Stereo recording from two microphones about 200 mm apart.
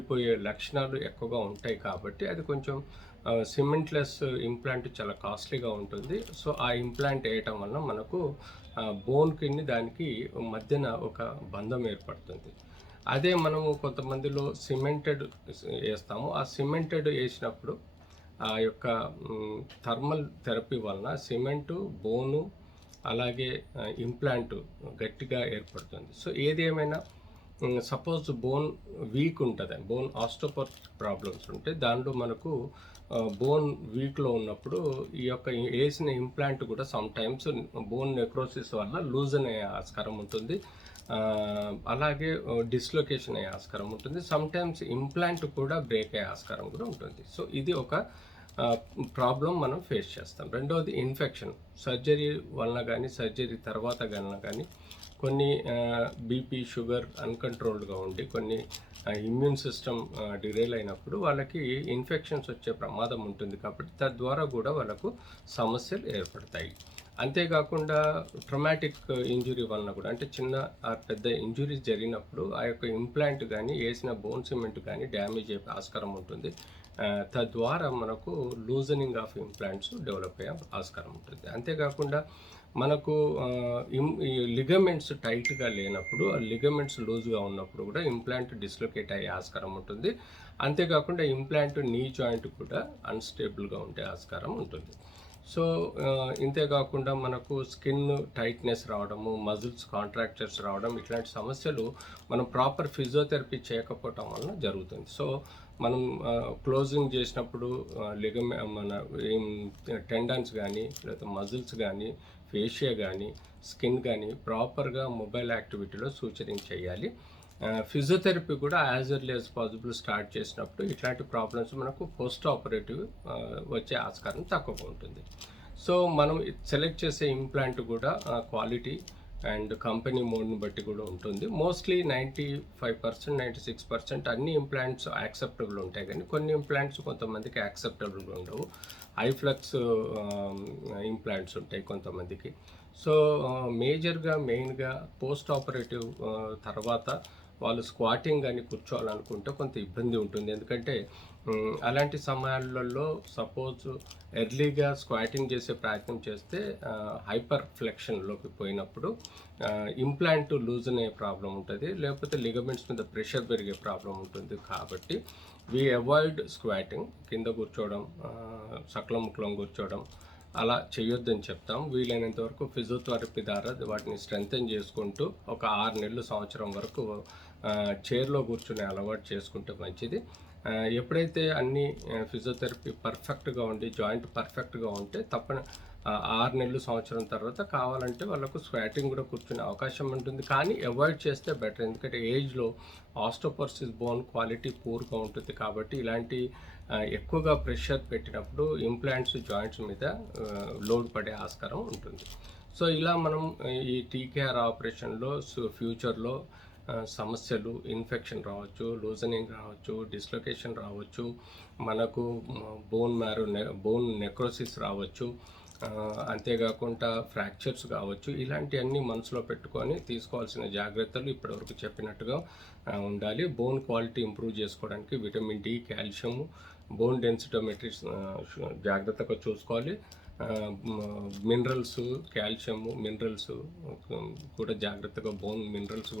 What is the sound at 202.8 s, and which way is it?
Speech, centre (ahead or behind).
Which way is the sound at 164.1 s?
25° left (ahead or behind).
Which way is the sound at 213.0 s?
Centre (ahead or behind).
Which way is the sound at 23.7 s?
Centre (ahead or behind).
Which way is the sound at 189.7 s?
Centre (ahead or behind).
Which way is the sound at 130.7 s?
30° left (ahead or behind).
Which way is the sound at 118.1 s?
Centre (ahead or behind).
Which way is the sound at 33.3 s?
Centre (ahead or behind).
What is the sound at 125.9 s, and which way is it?
Speech, centre (ahead or behind).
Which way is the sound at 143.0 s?
Centre (ahead or behind).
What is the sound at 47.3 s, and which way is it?
Speech, centre (ahead or behind).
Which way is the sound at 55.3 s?
Centre (ahead or behind).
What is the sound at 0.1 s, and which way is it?
Speech, centre (ahead or behind).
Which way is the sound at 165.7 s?
Centre (ahead or behind).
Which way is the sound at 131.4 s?
Centre (ahead or behind).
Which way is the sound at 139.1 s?
Centre (ahead or behind).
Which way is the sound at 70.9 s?
Centre (ahead or behind).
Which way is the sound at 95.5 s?
Centre (ahead or behind).